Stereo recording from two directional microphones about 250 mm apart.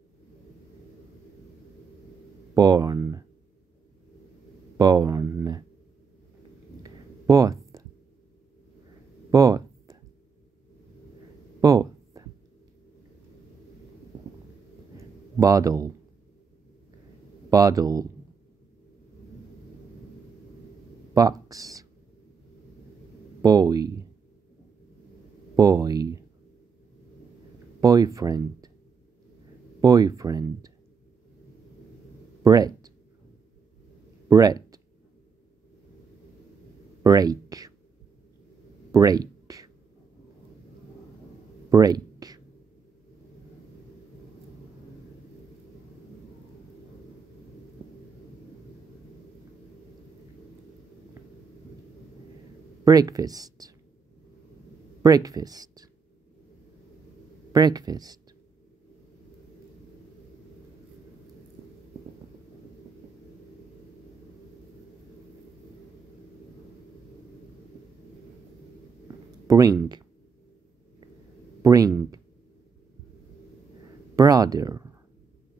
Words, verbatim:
born, born, both, both, both, bottle, bottle, box, boy, boy, boyfriend, boyfriend, bread, bread, break, break, break, breakfast, breakfast, breakfast, bring, bring, brother,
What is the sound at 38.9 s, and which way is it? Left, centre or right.
Speech, centre.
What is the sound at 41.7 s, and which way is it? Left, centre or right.
Whispering, centre.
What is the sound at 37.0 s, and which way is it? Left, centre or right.
Speech, centre.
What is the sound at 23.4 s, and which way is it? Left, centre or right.
Speech, centre.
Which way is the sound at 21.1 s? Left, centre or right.
Centre.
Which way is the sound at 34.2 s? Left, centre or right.
Centre.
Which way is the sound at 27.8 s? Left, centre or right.
Centre.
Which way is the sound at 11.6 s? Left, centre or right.
Centre.